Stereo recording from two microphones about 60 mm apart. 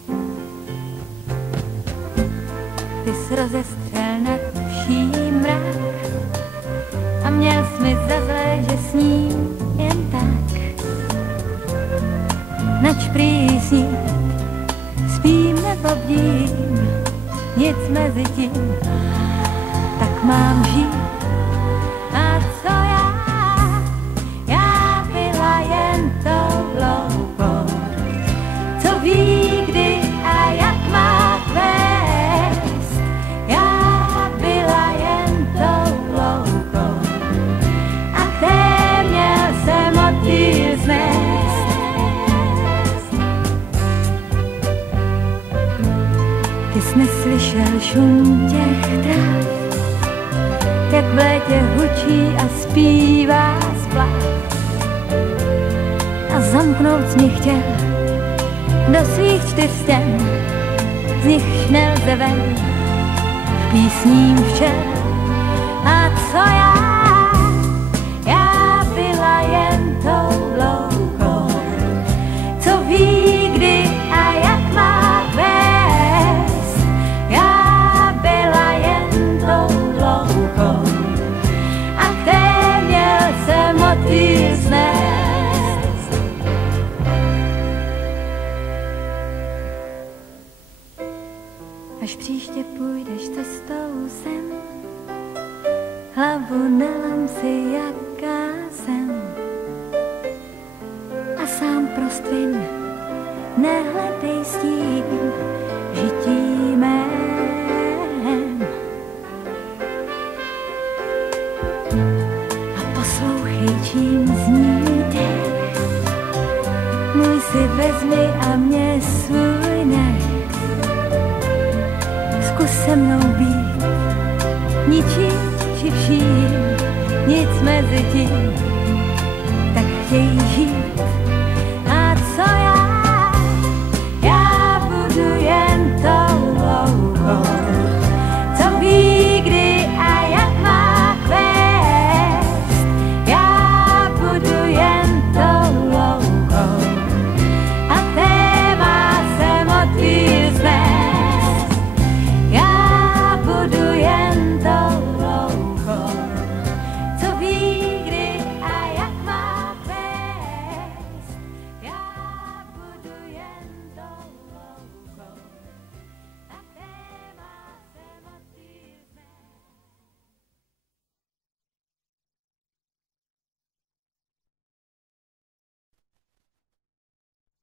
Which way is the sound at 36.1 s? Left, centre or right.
Right.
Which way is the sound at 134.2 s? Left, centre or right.
Right.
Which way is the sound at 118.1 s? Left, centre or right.
Right.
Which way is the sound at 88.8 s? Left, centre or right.
Right.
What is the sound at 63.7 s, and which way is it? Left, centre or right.
Music, right.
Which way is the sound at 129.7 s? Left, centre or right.
Right.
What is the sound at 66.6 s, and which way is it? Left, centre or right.
Music, right.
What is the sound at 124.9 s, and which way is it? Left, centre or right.
Music, right.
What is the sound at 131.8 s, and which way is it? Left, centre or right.
Music, right.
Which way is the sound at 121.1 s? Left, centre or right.
Right.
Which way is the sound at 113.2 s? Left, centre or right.
Right.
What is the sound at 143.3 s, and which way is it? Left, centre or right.
Music, right.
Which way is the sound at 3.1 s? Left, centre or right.
Right.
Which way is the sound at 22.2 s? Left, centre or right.
Right.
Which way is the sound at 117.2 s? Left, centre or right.
Right.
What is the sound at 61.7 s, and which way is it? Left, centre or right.
Music, right.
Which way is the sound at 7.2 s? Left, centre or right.
Right.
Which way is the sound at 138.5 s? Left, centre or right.
Right.